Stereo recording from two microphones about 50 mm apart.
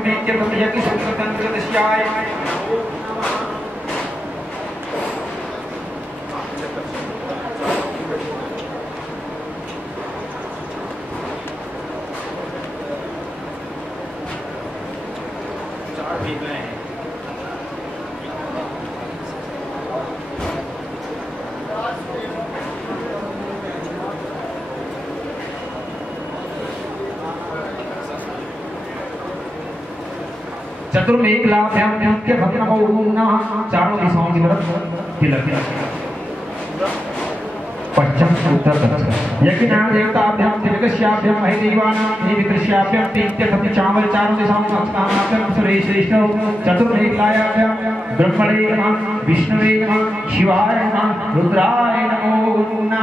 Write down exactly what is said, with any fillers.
Nityapatiyaki Sankatantratashyaya चार टेबलें हैं चतुर्मेकलाभ्यां नित्य भक्तमो नमः चारों दिशाओं की तरफ तिलक पश्चिम उत्तर दक्षिण यज्ञान देवताभ्यां तिलकस्याभ्यां महिदेवानां देवीकृष्याभ्यां तीर्थपति चावल चारों दिशाओं में अक्षतानाभ्यां सुरेश श्रेष्ठ चतुर्मेकलायाभ्यां ब्रह्मणे नमः विष्णुवे नमः शिवाय नमः रुद्राय नमो नमः।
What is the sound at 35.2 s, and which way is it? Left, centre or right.
Speech, right.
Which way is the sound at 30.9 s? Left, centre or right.
Right.